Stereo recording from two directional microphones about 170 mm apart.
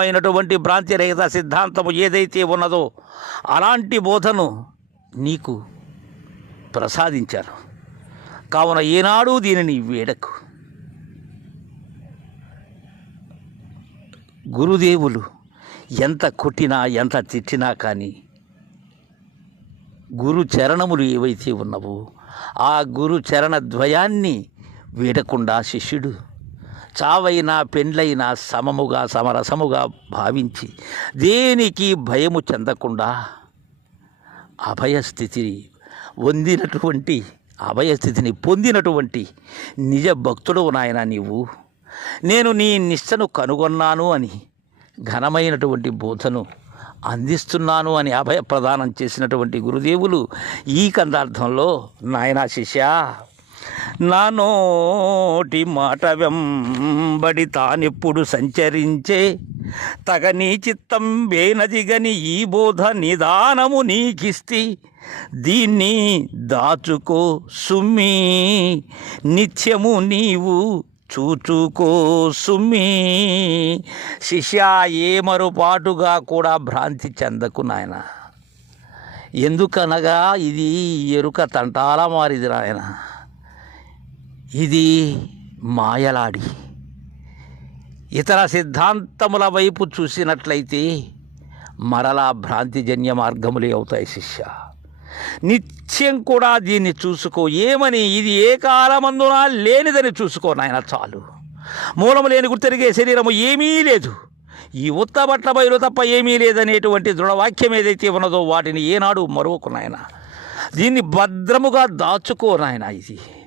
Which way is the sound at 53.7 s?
45° right (ahead or behind).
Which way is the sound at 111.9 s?
35° right (ahead or behind).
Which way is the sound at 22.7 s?
35° right (ahead or behind).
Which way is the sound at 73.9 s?
20° right (ahead or behind).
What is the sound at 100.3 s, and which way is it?
A man's voice, 45° right (ahead or behind).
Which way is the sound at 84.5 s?
45° right (ahead or behind).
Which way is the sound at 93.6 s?
50° right (ahead or behind).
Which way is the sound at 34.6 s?
40° right (ahead or behind).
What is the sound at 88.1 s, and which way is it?
Speech, 45° right (ahead or behind).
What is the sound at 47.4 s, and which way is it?
Speech, 35° right (ahead or behind).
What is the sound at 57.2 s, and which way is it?
Speech, 45° right (ahead or behind).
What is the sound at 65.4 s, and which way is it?
Speech, 30° right (ahead or behind).